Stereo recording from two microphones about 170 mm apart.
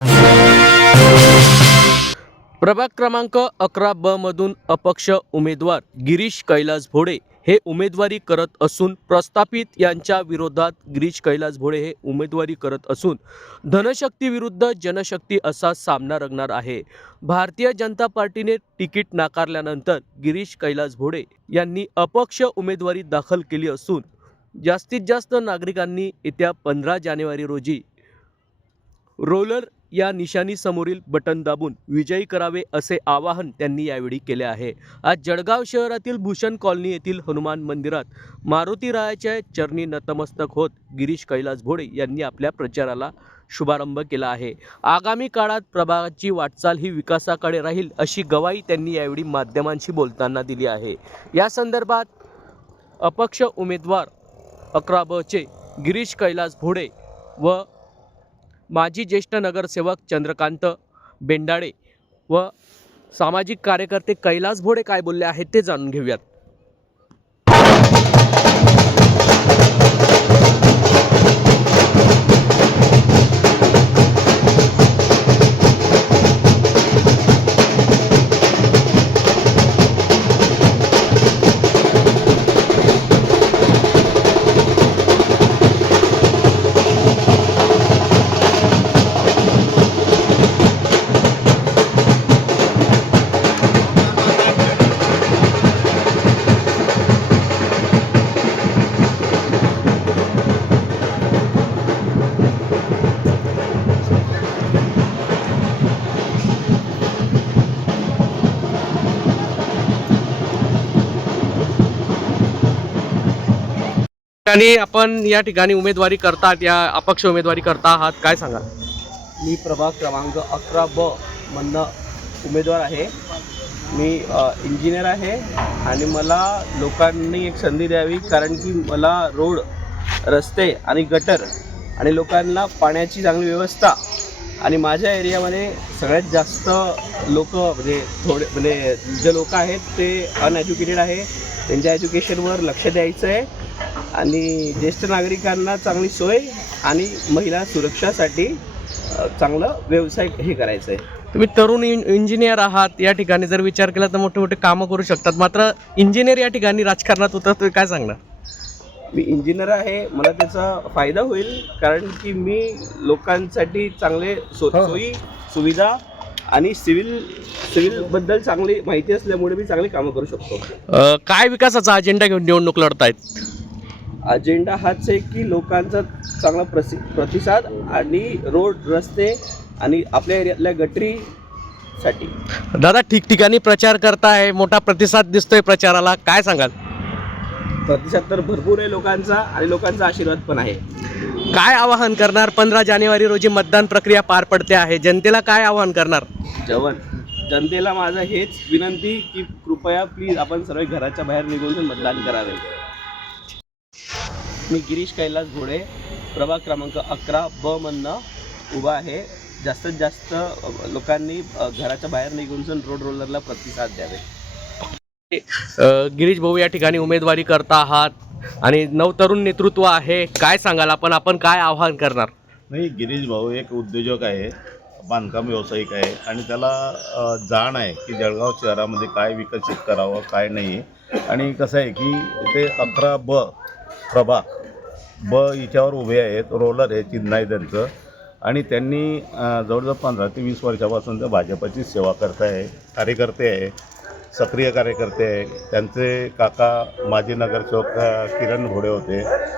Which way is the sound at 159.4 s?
15° left (ahead or behind).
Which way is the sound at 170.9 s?
Centre (ahead or behind).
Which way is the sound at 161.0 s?
10° left (ahead or behind).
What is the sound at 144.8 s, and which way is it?
A man's voice, 10° left (ahead or behind).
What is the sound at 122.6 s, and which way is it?
Speech, 10° left (ahead or behind).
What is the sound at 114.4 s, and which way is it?
Speech, centre (ahead or behind).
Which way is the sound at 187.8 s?
25° left (ahead or behind).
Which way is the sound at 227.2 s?
10° left (ahead or behind).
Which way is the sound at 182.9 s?
20° left (ahead or behind).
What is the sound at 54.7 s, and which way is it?
Speech, 5° right (ahead or behind).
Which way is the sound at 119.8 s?
10° left (ahead or behind).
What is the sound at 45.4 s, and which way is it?
Speech, 5° left (ahead or behind).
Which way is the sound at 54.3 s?
20° right (ahead or behind).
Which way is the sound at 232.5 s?
5° left (ahead or behind).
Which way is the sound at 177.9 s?
25° left (ahead or behind).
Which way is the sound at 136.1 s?
15° left (ahead or behind).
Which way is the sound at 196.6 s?
25° left (ahead or behind).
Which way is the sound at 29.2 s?
5° right (ahead or behind).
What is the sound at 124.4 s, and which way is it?
Speech, 10° left (ahead or behind).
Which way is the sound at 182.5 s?
Centre (ahead or behind).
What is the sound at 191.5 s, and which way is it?
A man's voice, 10° left (ahead or behind).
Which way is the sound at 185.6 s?
10° left (ahead or behind).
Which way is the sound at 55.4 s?
25° right (ahead or behind).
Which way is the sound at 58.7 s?
Centre (ahead or behind).